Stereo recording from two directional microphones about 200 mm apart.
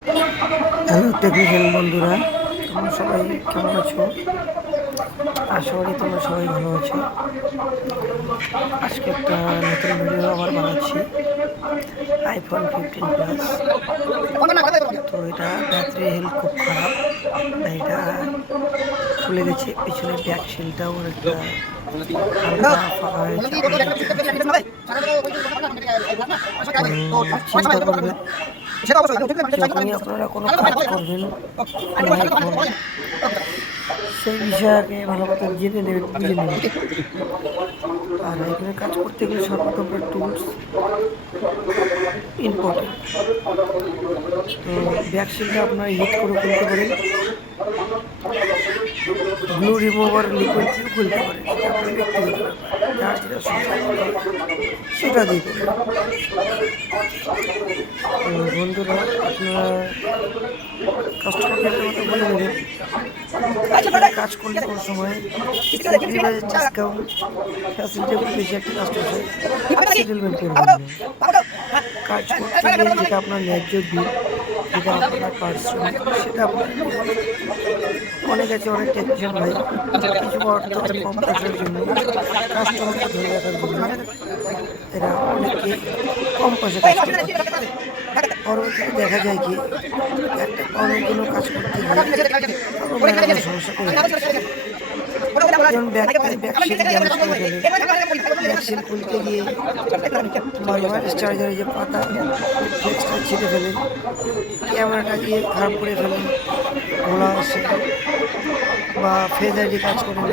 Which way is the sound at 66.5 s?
15° right (ahead or behind).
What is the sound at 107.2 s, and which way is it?
Speech, centre (ahead or behind).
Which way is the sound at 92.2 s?
45° right (ahead or behind).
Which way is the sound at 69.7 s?
25° right (ahead or behind).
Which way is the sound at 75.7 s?
5° left (ahead or behind).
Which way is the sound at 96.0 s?
40° right (ahead or behind).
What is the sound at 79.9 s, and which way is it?
Speech, 25° right (ahead or behind).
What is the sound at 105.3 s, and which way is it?
Speech, 5° left (ahead or behind).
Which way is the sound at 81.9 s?
15° right (ahead or behind).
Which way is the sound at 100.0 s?
40° right (ahead or behind).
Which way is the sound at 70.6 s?
45° right (ahead or behind).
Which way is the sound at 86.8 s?
30° right (ahead or behind).